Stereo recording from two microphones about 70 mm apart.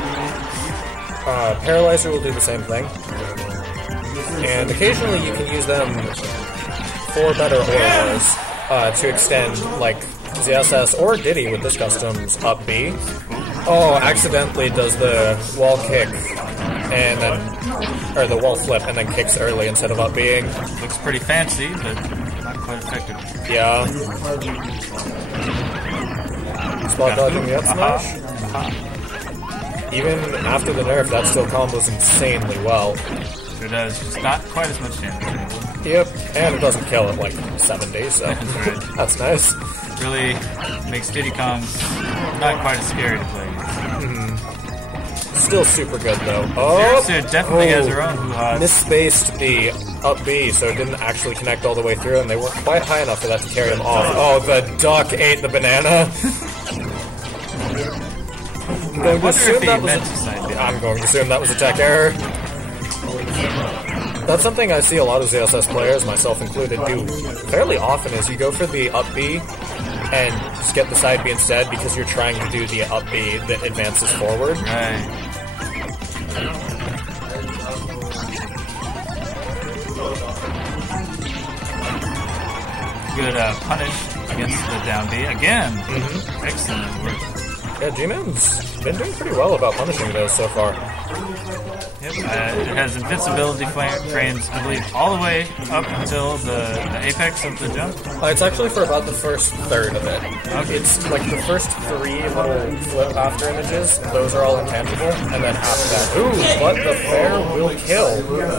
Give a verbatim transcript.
Uh, Paralyzer will do the same thing. And occasionally you can use them for better or worse uh, to extend, like, Z S S or Diddy with this custom's up B. Oh, accidentally does the wall kick and then, or the wall flip and then kicks early instead of up being. Looks pretty fancy, but not quite effective. Yeah. Spot yeah. dodging the up smash. Uh-huh. Uh-huh. Even after the nerf, that still combos insanely well. It does, just not quite as much damage. Yep, and it doesn't kill in like seven days, so that's, right. That's nice. Really makes Diddy Kong not quite as scary to play. Mm-hmm. Still super good though. Oh, Zero definitely oh, has her own hoo-ha. Misspaced the up B, so it didn't actually connect all the way through, and they weren't quite high enough for that to carry him off. Oh, the duck ate the banana. I'm going to assume that was a, I'm going to assume that was a tech error. That's something I see a lot of Z S S players, myself included, do fairly often, is you go for the up B and just get the side B instead because you're trying to do the up B that advances forward. Right. Good uh, punish against the down B again. Mm-hmm. Excellent work. Yeah, G-Man's been doing pretty well about punishing those so far. Yep, uh, it has invincibility frames, I believe, all the way up until the, the apex of the jump. Uh, it's actually for about the first third of it. Okay. It's like the first three little flip after images, those are all intangible, and then after that, ooh, but the fair will kill.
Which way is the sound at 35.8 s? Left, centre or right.
Right.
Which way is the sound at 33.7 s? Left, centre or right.
Centre.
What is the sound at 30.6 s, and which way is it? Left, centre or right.
Speech, right.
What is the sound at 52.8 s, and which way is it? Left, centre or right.
Speech, centre.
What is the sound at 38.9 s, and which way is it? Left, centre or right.
Speech, right.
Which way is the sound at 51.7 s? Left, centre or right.
Right.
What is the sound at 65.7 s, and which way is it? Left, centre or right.
Speech, centre.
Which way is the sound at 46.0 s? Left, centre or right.
Centre.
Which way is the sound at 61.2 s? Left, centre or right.
Right.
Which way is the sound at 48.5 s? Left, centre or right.
Right.